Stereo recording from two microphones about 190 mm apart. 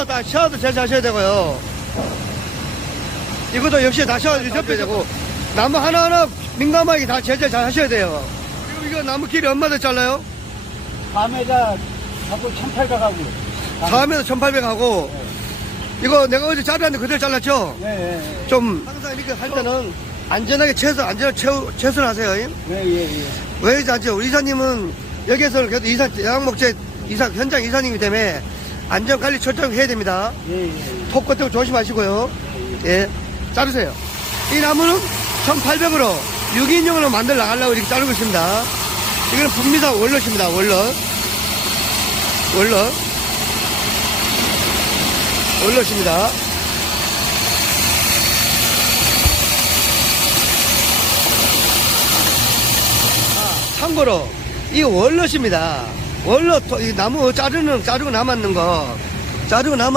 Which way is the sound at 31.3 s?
25° left (ahead or behind).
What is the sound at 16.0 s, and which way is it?
Speech, 15° left (ahead or behind).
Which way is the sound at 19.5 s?
25° left (ahead or behind).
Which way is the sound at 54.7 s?
5° left (ahead or behind).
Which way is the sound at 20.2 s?
25° left (ahead or behind).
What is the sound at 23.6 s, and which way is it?
Speech, 15° left (ahead or behind).